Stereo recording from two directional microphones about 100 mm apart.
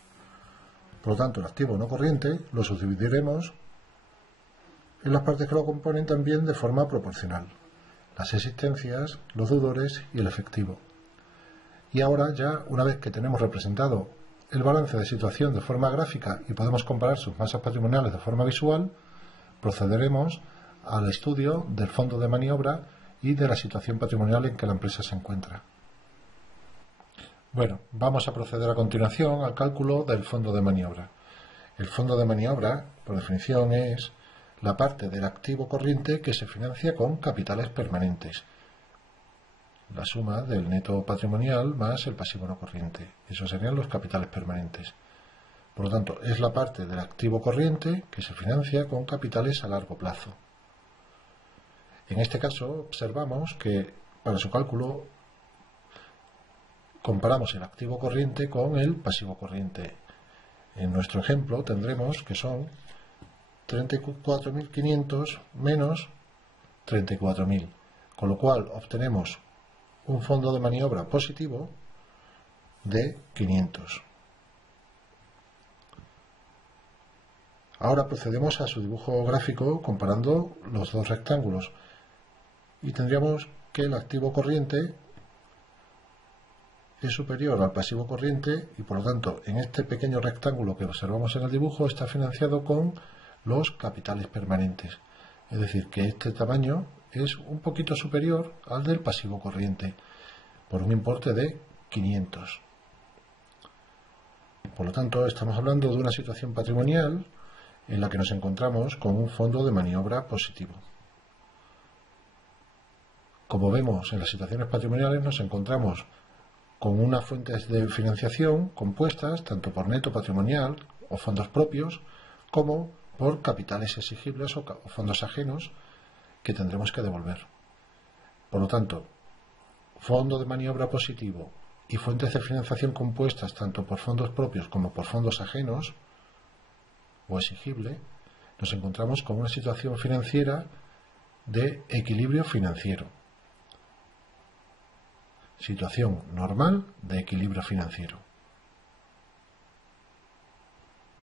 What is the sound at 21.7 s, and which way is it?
A man's voice, 5° right (ahead or behind).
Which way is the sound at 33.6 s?
Centre (ahead or behind).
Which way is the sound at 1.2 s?
5° right (ahead or behind).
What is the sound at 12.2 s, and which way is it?
A man's voice, 10° right (ahead or behind).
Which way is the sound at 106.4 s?
20° right (ahead or behind).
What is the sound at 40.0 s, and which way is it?
Speech, 5° right (ahead or behind).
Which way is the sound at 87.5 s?
30° right (ahead or behind).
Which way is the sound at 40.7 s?
Centre (ahead or behind).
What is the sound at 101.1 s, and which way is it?
A man's voice, 5° right (ahead or behind).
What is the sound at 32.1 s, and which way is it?
Speech, centre (ahead or behind).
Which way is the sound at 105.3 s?
5° left (ahead or behind).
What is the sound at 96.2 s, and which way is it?
A man's voice, 5° right (ahead or behind).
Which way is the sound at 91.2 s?
5° right (ahead or behind).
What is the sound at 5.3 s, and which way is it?
A man's voice, centre (ahead or behind).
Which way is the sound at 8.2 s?
5° right (ahead or behind).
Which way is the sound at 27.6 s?
10° right (ahead or behind).